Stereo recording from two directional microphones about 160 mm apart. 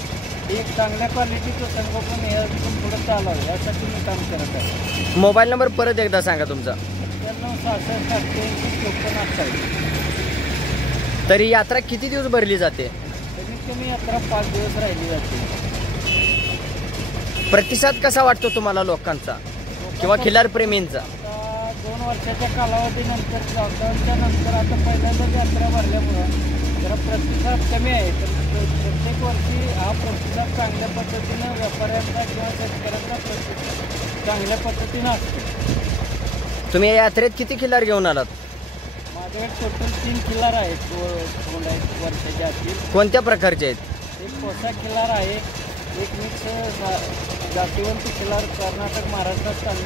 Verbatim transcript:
एक चांगल्या क्वालिटीचं संगोपन हे पुढे चालावं यासाठी मी काम करत आहे. मोबाईल नंबर परत एकदा सांगा तुमचा. त्र्याण्णव सहासष्ट अठ्ठ्याऐंशी चोपन्न अठ्ठावीस. तरी यात्रा किती दिवस भरली जाते? कमीत कमी यात्रा पाच दिवस राहिली जाते. प्रतिसाद कसा वाटतो तुम्हाला लोकांचा किंवा खिल्लार प्रेमींचा? दोन वर्षाच्या कालावधीनंतर लॉकडाऊनच्या नंतर आता पहिल्यांदाच यात्रा भरल्यामुळं जरा प्रतिसाद कमी आहे. तर प्रत्येक वर्षी हा प्रतिसाद चांगल्या पद्धतीनं व्यापाऱ्यांचा किंवा शेतकऱ्यांचा प्रतिसाद चांगल्या पद्धतीनं असतो. तुम्ही या यात्रेत किती खिल्लार घेऊन आलात? माझ्याकडे टोटल तीन खिल्लार आहेत. दोन आहेत वर्षाच्या आतील. कोणत्या प्रकारचे आहेत? एक कोसा खिल्लार आहे, एक मिक्स जातीवंत खिल्लार कर्नाटक महाराष्ट्रात चालले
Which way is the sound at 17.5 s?
25° left (ahead or behind).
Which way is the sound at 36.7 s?
30° left (ahead or behind).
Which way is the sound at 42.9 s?
25° left (ahead or behind).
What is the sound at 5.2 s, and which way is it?
Speech, 25° left (ahead or behind).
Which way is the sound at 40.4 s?
25° left (ahead or behind).